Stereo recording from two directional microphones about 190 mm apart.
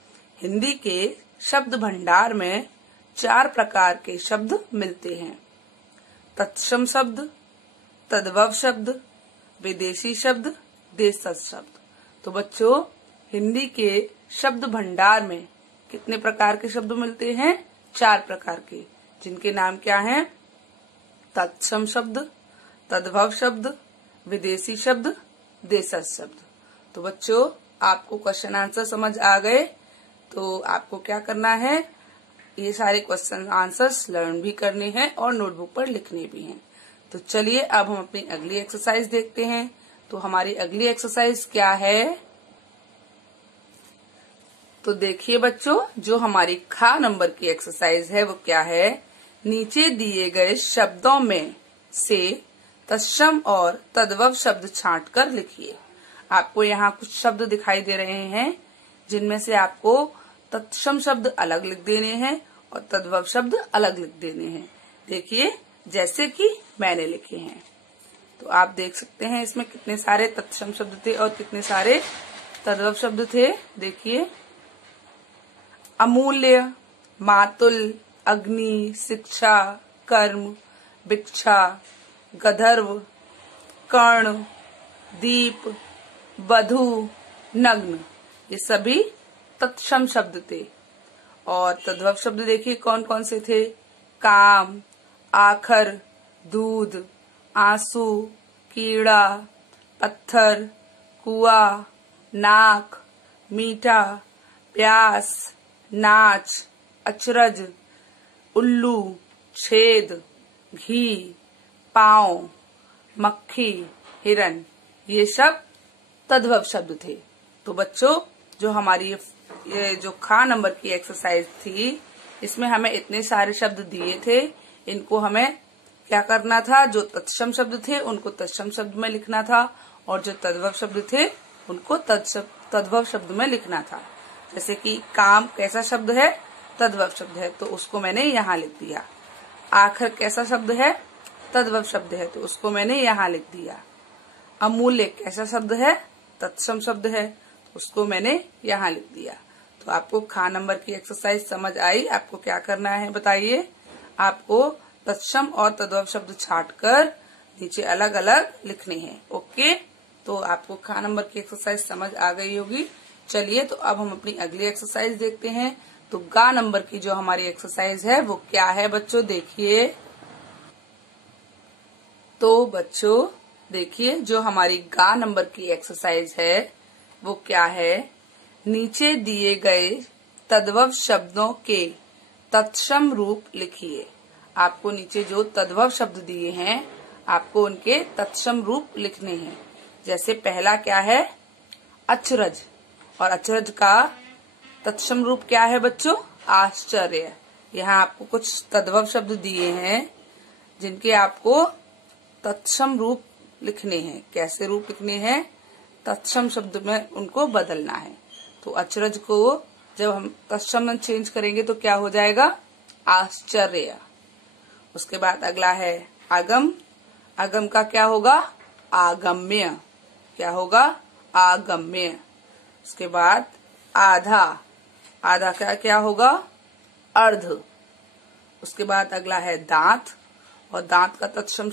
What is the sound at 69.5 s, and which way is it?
Speech, 10° left (ahead or behind).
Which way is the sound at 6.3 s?
15° left (ahead or behind).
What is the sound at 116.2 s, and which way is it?
Speech, 15° left (ahead or behind).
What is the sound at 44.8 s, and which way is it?
Speech, 15° left (ahead or behind).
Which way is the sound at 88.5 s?
10° left (ahead or behind).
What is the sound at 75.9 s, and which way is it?
Speech, 15° left (ahead or behind).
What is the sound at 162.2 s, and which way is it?
Speech, 20° left (ahead or behind).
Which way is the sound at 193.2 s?
15° left (ahead or behind).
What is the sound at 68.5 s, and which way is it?
Speech, 15° left (ahead or behind).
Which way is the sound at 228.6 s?
15° left (ahead or behind).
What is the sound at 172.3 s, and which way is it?
Speech, 15° left (ahead or behind).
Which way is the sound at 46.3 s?
15° left (ahead or behind).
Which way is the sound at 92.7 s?
10° left (ahead or behind).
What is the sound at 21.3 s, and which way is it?
A man's voice, 15° left (ahead or behind).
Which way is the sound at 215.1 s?
15° left (ahead or behind).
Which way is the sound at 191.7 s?
15° left (ahead or behind).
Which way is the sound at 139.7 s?
15° left (ahead or behind).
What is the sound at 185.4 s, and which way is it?
A woman's voice, 15° left (ahead or behind).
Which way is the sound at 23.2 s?
15° left (ahead or behind).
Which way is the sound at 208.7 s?
15° left (ahead or behind).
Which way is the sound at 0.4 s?
15° left (ahead or behind).